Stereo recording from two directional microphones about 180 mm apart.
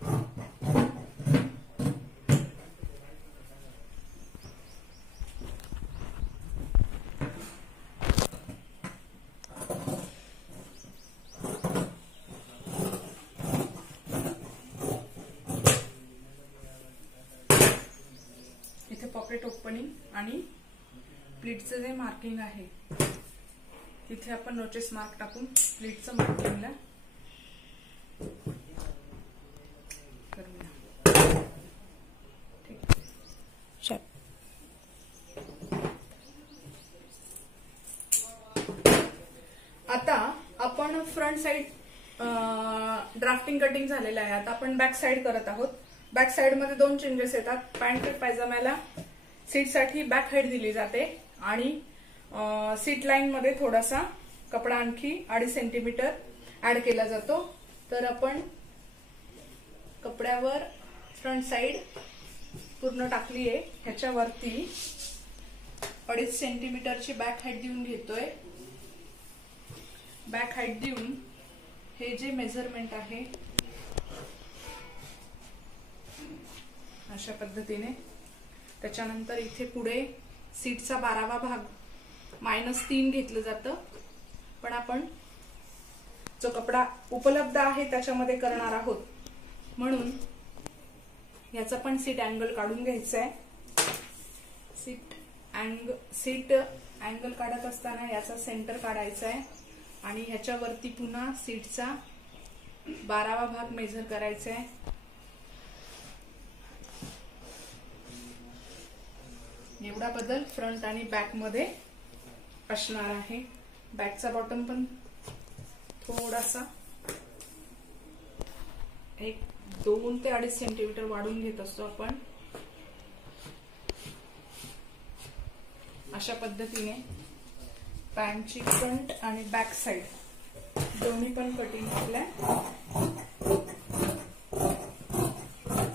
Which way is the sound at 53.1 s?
5° right (ahead or behind).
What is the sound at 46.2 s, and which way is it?
A woman's voice, centre (ahead or behind).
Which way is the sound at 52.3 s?
Centre (ahead or behind).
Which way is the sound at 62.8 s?
Centre (ahead or behind).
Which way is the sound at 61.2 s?
Centre (ahead or behind).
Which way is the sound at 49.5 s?
5° right (ahead or behind).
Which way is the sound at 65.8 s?
Centre (ahead or behind).